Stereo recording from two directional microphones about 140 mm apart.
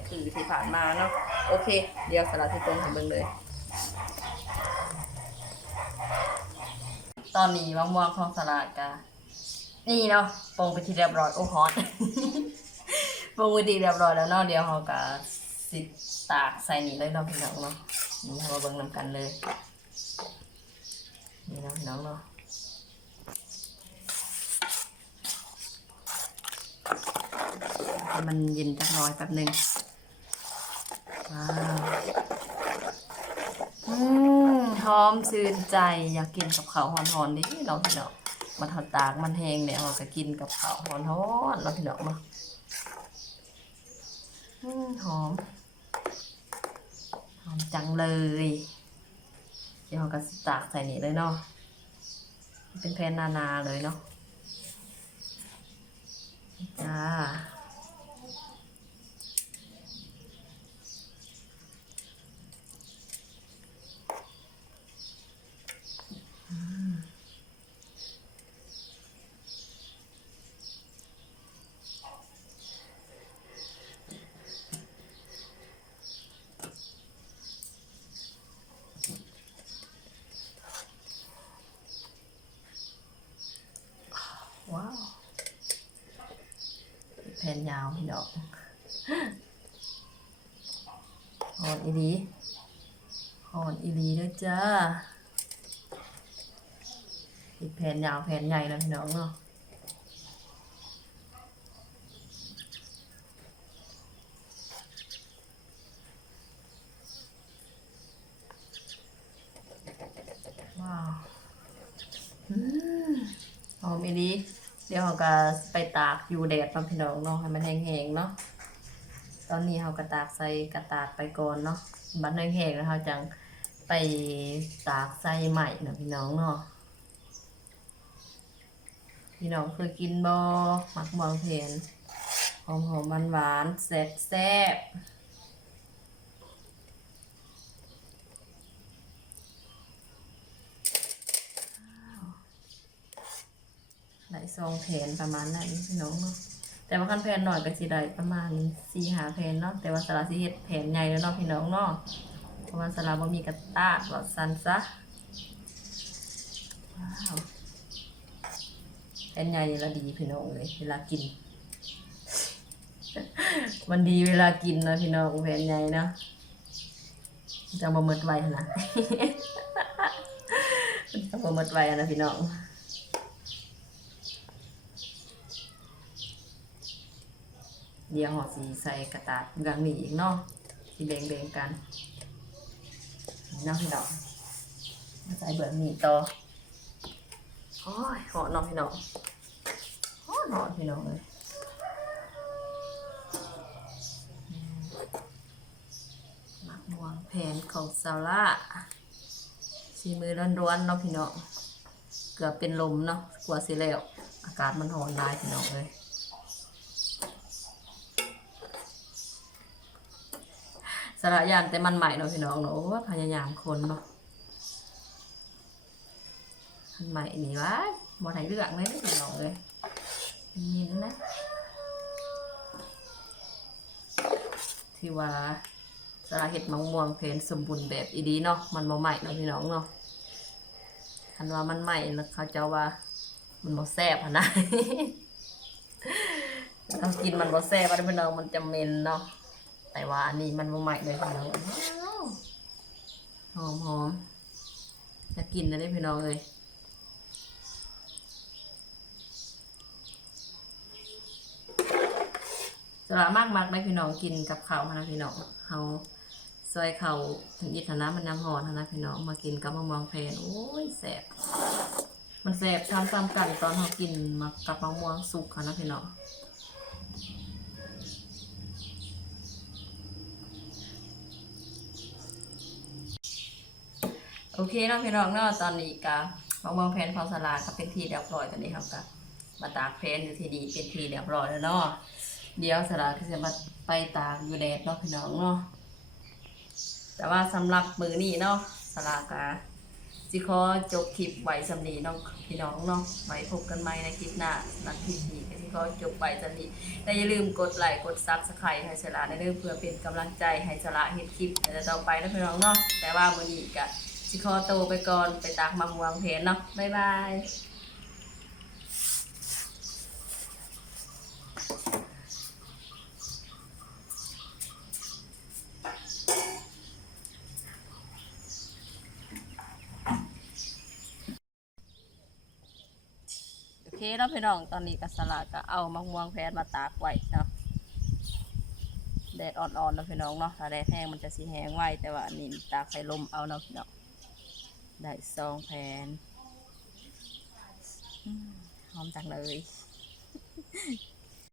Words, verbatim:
คือที่ผ่านมาเนาะโอเคเดี๋ยวสลัดที่ตรงให้เบิ่งเลยตอนนี้มะม่วงของสลัดกะนี่เนาะปรุงไปที่เรียบร้อยโอ้ฮอตปรุงไปที่เรียบร้อยแล้วเนาะเดี๋ยวเรากะสิตากใส่นี่เลยเนาะพี่น้องเนาะนี่เราเบิ่งนำกันเลยนี่เนาะพี่น้องเนาะมันเย็นจักน้อยแป๊บนึงว้าวอืมหอมชื่นใจอยากกินกับข้าวฮ้อนๆดิเราพี่น้องมันทอดตากมันแห้งเนี่ยเราก็กินกับข้าวฮ้อนๆเราพี่น้องเนาะอืมหอมหอมจังเลยเดี๋ยวเราก็ตากใส่นี่เลยเนาะเป็นแผ่นหนาๆเลยเนาะจ้าว้าวแผ่นยาวพี่น้องหอนอีลีหอนอีลีด้วยจ้าอีกแผ่นยาวแผ่นใหญ่แล้วพี่น้องเนาะว้าวอืมหอมอีลีเดี๋ยวเราก็ไปตากอยู่แดดมาพี่น้องเนาะให้มันแห้งๆเนาะตอนนี้เราก็ตากใส่กระตากไปก่อนเนาะบัดแห้งๆแล้วเราจังไปตากใส่ใหม่นะพี่น้องเนาะพี่น้องเคยกินบ่หมักม่วงเพนหอมๆหวานๆแซ่บได้ซองแผ่นประมาณนั้นพี่น้องเนาะแต่ว่าขั้นแผ่นหน่อยก็สิได้ประมาณสี่หาแผ่นเนาะแต่ว่าสลัดสิเฮ็ดแผ่นใหญ่แล้วเนาะพี่น้องเนาะเพราะว่าสลัดบ่มีกระตากว่าซั่นซะว้าวแผ่นใหญ่ละดีพี่น้องเลยเวลากินมันดีเวลากินเนาะพี่น้องแผ่นใหญ่เนาะจะบ่หมดไวนะจะบ่หมดไวนะพี่น้อง เดี๋ยวเราสิใส่กระดาษแบบนี้อีกเนาะที่แบ่งๆกันน้องพี่น้องใส่แบบนี้ต่อโอ้ยหอมน้องพี่น้องหอมหอมพี่น้องเลยหมักม่วงแผ่นของซาร่าสีมือร้อนๆเนาะพี่น้องเกือบเป็นลมเนาะกลัวสิแล้วอากาศมันร้อนได้พี่น้องเลยสระยานแต่มันใหม่เนาะพี่น้องเนาะว่าพยายามคนเนาะมันใหม่นี่วะบ่ได้เรื่องเลยนะพี่น้องเลยยินนะที่ว่าสระเห็ดมะม่วงเพนสมบูรณ์แบบอีดีเนาะมันบ่ใหม่เนาะพี่น้องเนาะคันว่ามันใหม่แล้วเขาเจ้าว่ามันบ่แซ่บอ่ะนะเรากินมันบ่แซ่บอ่ะพี่น้องมันจะเหม็นเนาะแต่ว่าอันนี้มันบ่ใหม่เลยพี่น้องหอมหอมจะกินได้พี่น้องเลยสระมากมากได้พี่น้องกินกับข้าวนะพี่น้องเขาซอยเข่าถึงยิดฐานะมันยังหอนนะพี่น้องมากินกับมะม่วงแผ่นโอ้ยแสบมันแสบทำตามกันตอนเขากินมากับมะม่วงสุกนะพี่น้องโอเคน้องพี่น้องเนาะตอนนี้กะมะม่วงแผ่นของสลัดก็เป็นทีเรียบร้อยตอนนี้ครับกะมาตากแผ่นอยู่ที่ดีเป็นทีเรียบร้อยแล้วเนาะเดี๋ยวสลัดก็จะมาไปตากอยู่แดดเนาะพี่น้องเนาะแต่ว่าสำหรับมือนี้เนาะสลัดกะจิขอจบคลิปไว้สำนีเนาะพี่น้องเนาะไว้พบกันใหม่ในคลิปหน้าสำหรับคลิปนี้ก็จิขอจบไว้สำนีแต่อย่าลืมกดไลค์กดซับสไครต์ให้สลัดได้เพื่อเป็นกำลังใจให้สลัดเฮ็ดคลิปต่อไปนะพี่น้องเนาะแต่ว่ามือนี้กะจิขอโตไปก่อนไปตากมะม่วงแผ่นเนาะบ๊ายบายโอเคแล้วพี่น้องตอนนี้ก็สลัดก็เอามะม่วงแผ่นมาตากไว้เนาะแดดอ่อนๆนะพี่น้องเนาะถ้าแดดแห้งมันจะสีแห้งไว้แต่ว่านี่ตากใส่ลมเอาเนาะพี่น้องได้ซองแผ่นหอมจังเลย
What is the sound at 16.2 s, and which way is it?
A woman's voice, centre (ahead or behind).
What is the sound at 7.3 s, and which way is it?
A woman's voice, 5° right (ahead or behind).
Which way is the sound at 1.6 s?
25° left (ahead or behind).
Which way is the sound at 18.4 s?
15° right (ahead or behind).